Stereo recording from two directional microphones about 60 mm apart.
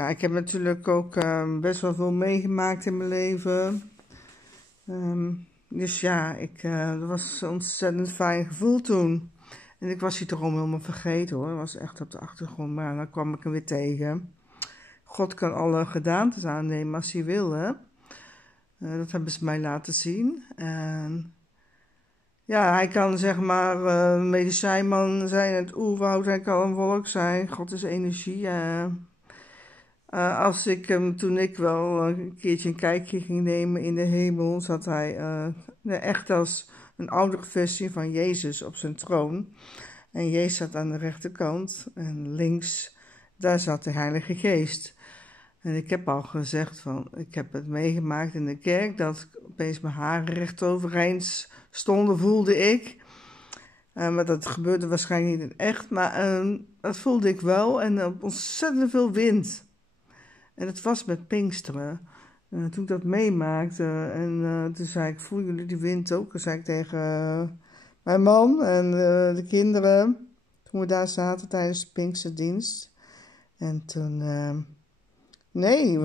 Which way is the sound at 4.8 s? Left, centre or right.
Left.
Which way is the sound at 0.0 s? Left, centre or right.
Left.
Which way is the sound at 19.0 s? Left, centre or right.
Left.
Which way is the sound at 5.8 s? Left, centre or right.
Left.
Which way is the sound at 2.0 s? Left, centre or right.
Left.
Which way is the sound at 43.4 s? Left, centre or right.
Left.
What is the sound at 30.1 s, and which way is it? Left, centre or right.
Speech, left.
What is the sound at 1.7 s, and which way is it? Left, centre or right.
Speech, left.